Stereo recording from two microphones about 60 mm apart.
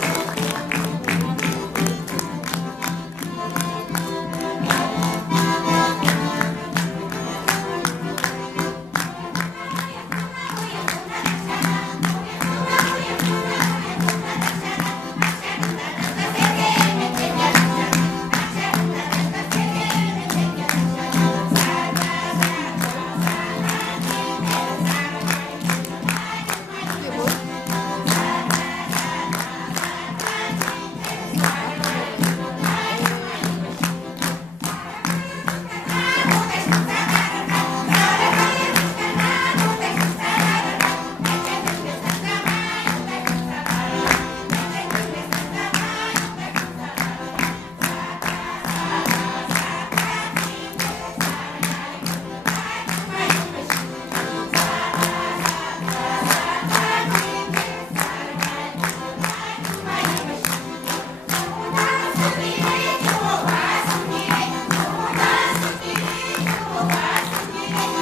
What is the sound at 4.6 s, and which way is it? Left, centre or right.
Music, centre.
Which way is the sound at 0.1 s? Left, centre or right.
Left.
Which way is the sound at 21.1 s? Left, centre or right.
Centre.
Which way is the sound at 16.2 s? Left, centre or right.
Centre.